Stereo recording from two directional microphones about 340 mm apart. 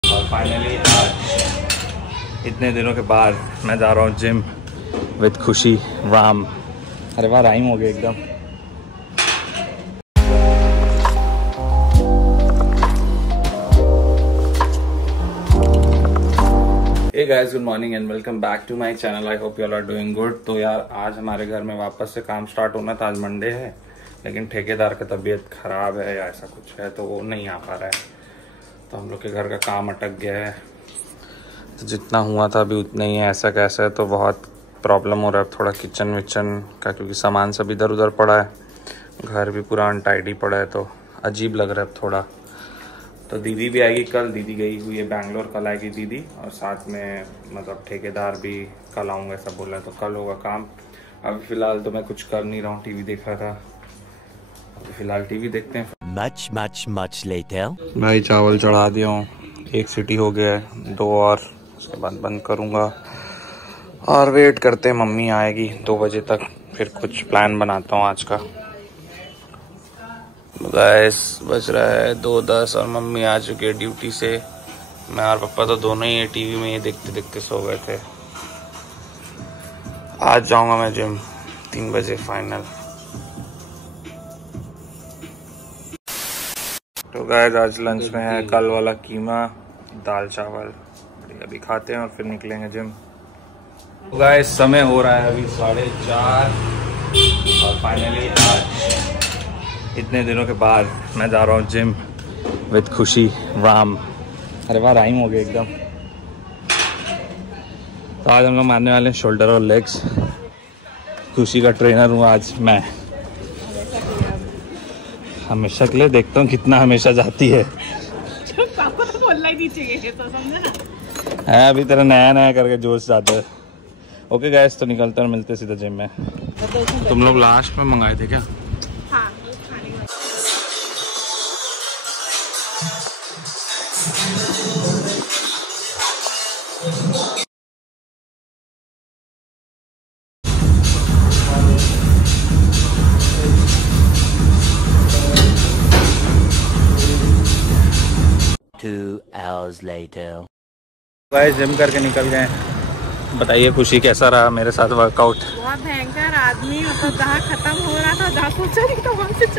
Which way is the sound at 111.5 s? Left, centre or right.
Centre.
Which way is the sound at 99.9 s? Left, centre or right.
Centre.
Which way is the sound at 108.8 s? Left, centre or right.
Centre.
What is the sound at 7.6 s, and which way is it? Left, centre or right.
A man's voice, right.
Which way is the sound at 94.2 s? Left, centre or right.
Centre.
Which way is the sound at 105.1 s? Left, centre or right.
Right.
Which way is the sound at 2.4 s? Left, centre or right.
Centre.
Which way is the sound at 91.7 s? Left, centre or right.
Centre.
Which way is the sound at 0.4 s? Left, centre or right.
Centre.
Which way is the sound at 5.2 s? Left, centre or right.
Centre.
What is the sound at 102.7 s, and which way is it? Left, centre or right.
Speech, centre.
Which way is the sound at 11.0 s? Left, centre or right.
Centre.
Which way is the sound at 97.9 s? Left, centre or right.
Centre.